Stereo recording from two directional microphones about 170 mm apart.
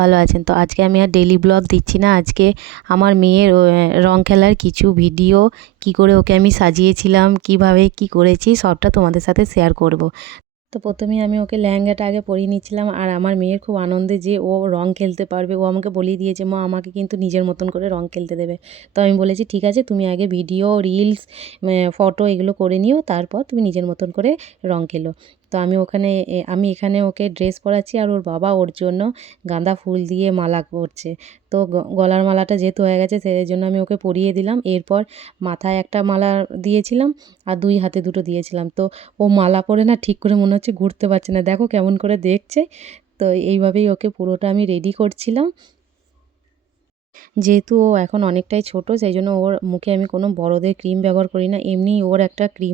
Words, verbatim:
ভালো আছেন। তো আজকে আমি আর ডেইলি ব্লগ দিচ্ছি না, আজকে আমার মেয়ের রং খেলার কিছু ভিডিও, কি করে ওকে আমি সাজিয়েছিলাম, কিভাবে কি করেছি সবটা তোমাদের সাথে শেয়ার করব। তো প্রথমেই আমি ওকে লেহেঙ্গাটা আগে পরিয়ে নিচ্ছিলাম, আর আমার মেয়ের খুব আনন্দে যে ও রং খেলতে পারবে। ও আমাকে বলেই দিয়েছে, মা আমাকে কিন্তু নিজের মতন করে রং খেলতে দেবে। তো আমি বলেছি ঠিক আছে, তুমি আগে ভিডিও, রিলস, ফটো এগুলো করে নিও, তারপর তুমি নিজের মতন করে রং খেলো। তো আমি ওখানে আমি এখানে ওকে ড্রেস পরাচ্ছি, আর ওর বাবা ওর জন্য গাঁদা ফুল দিয়ে মালা করছে। তো গলার মালাটা যেহেতু হয়ে গেছে সেই জন্য আমি ওকে পরিয়ে দিলাম। এরপর মাথায় একটা মালা দিয়েছিলাম আর দুই হাতে দুটো দিয়েছিলাম। তো ও মালা পরে না ঠিক করে মনে হচ্ছে ঘুরতে পারছে না, দেখো কেমন করে দেখছে। তো এইভাবেই ওকে পুরোটা আমি রেডি করছিলাম। যেহেতু ও এখন অনেকটাই ছোট, সেই জন্য ওর মুখে আমি কোনো বড়দের ক্রিম ব্যবহার করি না, এমনি ওর একটা ক্রিম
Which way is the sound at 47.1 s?
55° right (ahead or behind).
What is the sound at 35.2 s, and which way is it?
Speech, 35° right (ahead or behind).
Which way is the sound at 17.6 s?
40° right (ahead or behind).